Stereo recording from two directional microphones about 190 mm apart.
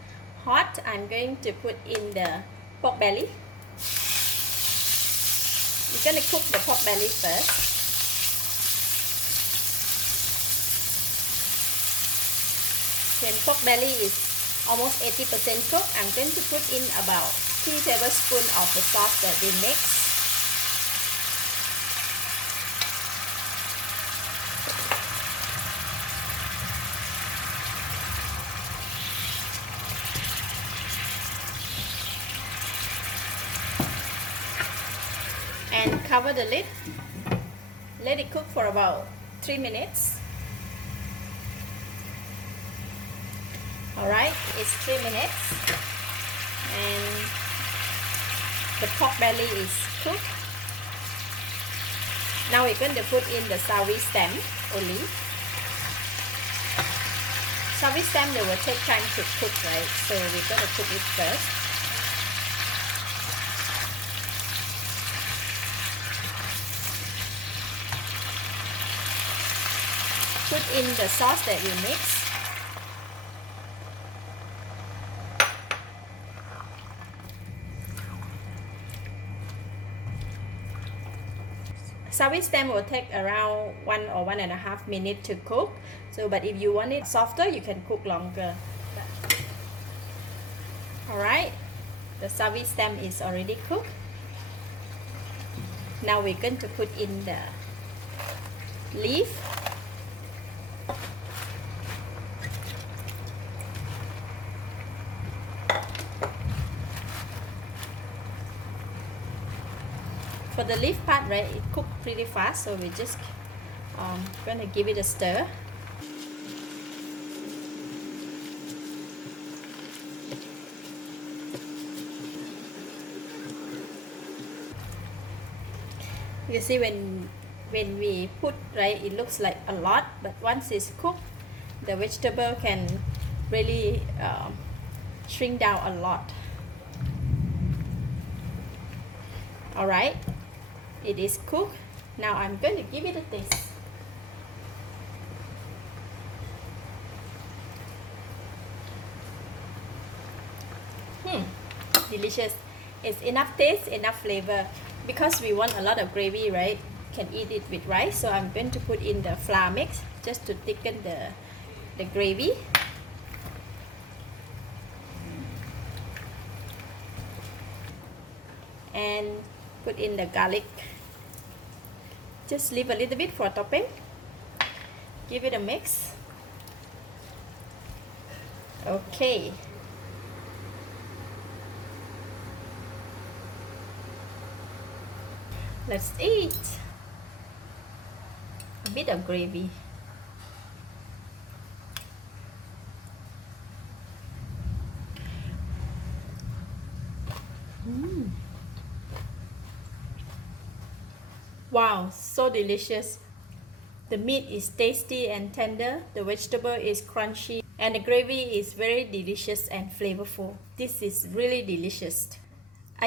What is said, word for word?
hot, I'm going to put in the pork belly. We're going to cook the pork belly first. When pork belly is almost eighty percent cooked, I'm going to put in about three tablespoons of the sauce that we mixed. And cover the lid. Let it cook for about three minutes. Alright, it's three minutes and the pork belly is cooked. Now we're going to put in the celery stem only. Celery stem, they will take time to cook, right? So we're going to cook it first. Put in the sauce that we mixed. Celery stem will take around one or one and a half minute to cook. So, but if you want it softer, you can cook longer. Alright, the celery stem is already cooked. Now we're going to put in the leaf. For the leaf part, right, it cooked pretty fast, so we're just um, gonna give it a stir. You see, when when we put, right, it looks like a lot, but once it's cooked, the vegetable can really um, shrink down a lot. All right. It is cooked. Now I'm going to give it a taste. Hmm, delicious. It's enough taste, enough flavor. Because we want a lot of gravy, right? Can eat it with rice. So I'm going to put in the flour mix just to thicken the, the gravy. And put in the garlic. Just leave a little bit for topping. Give it a mix. Okay. Let's eat. A bit of gravy. Mm. Wow, so delicious. The meat is tasty and tender, the vegetable is crunchy, and the gravy is very delicious and flavorful. This is really delicious.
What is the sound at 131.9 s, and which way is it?
A woman's voice, 45° right (ahead or behind).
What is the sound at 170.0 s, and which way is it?
A woman's voice, 45° right (ahead or behind).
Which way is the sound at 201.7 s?
40° right (ahead or behind).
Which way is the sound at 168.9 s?
40° right (ahead or behind).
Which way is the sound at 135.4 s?
45° right (ahead or behind).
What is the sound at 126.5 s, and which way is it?
A woman's voice, 55° right (ahead or behind).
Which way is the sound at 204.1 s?
40° right (ahead or behind).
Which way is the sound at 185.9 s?
45° right (ahead or behind).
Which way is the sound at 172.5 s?
45° right (ahead or behind).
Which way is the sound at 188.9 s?
35° right (ahead or behind).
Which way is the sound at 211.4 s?
45° right (ahead or behind).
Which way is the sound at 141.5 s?
50° right (ahead or behind).